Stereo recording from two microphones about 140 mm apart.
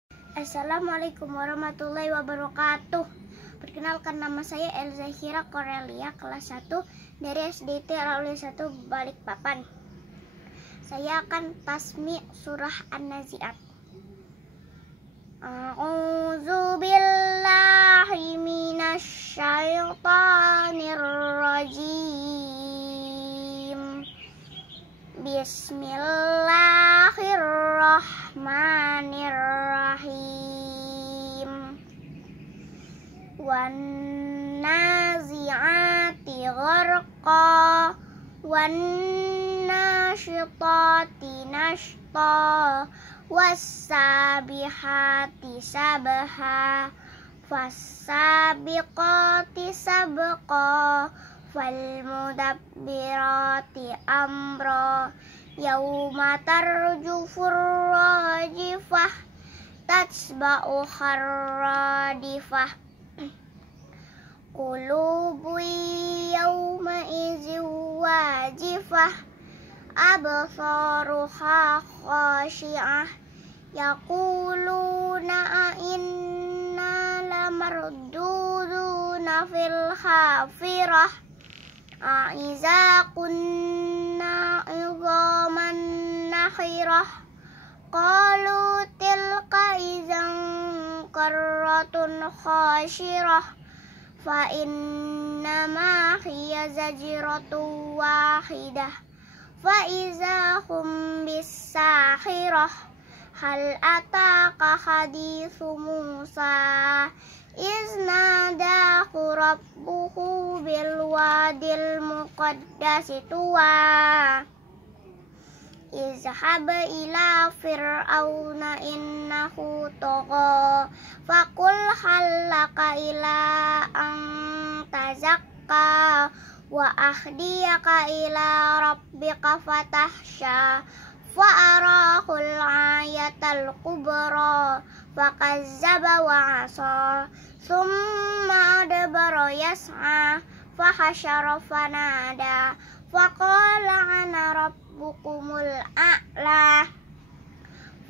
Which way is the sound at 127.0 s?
20° right (ahead or behind).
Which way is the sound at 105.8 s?
20° right (ahead or behind).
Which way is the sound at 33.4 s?
15° right (ahead or behind).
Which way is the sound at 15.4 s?
15° right (ahead or behind).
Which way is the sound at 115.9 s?
15° right (ahead or behind).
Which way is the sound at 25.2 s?
10° right (ahead or behind).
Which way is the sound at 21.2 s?
20° right (ahead or behind).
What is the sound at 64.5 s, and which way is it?
Child singing, 15° right (ahead or behind).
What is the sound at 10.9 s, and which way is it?
A child's voice, 15° right (ahead or behind).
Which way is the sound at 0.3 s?
15° right (ahead or behind).